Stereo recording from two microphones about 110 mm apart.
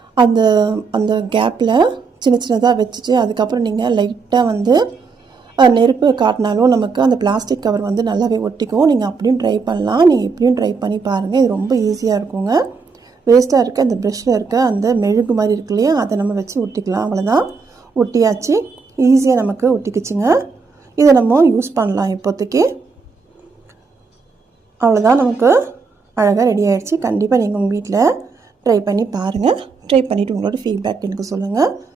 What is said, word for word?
அந்த அந்த கேப்பில் சின்ன சின்னதாக வச்சுட்டு அதுக்கப்புறம் நீங்கள் லைட்டாக வந்து நெருப்பு காட்டினாலும் நமக்கு அந்த பிளாஸ்டிக் கவர் வந்து நல்லாவே ஒட்டிக்கும். நீங்கள் அப்படியும் ட்ரை பண்ணலாம். நீங்கள் இப்படியும் ட்ரை பண்ணி பாருங்கள். இது ரொம்ப ஈஸியாக இருக்குங்க. வேஸ்ட்டாக இருக்க அந்த ப்ரெஷ்ஷில் இருக்க அந்த மெழுகு மாதிரி இருக்கு இல்லையா, அதை நம்ம வச்சு ஒட்டிக்கலாம். அவ்வளோதான், ஒட்டியாச்சு. ஈஸியாக நமக்கு ஒட்டிக்குச்சுங்க. இதை நம்ம யூஸ் பண்ணலாம் இப்போதைக்கு. அவ்வளோதான், நமக்கு அழகாக ரெடி ஆகிடுச்சு. கண்டிப்பாக நீங்கள் உங்கள் வீட்டில் ட்ரை பண்ணி பாருங்கள். ட்ரை பண்ணிவிட்டு உங்களோட ஃபீட்பேக் எனக்கு சொல்லுங்கள்.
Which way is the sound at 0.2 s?
45° right (ahead or behind).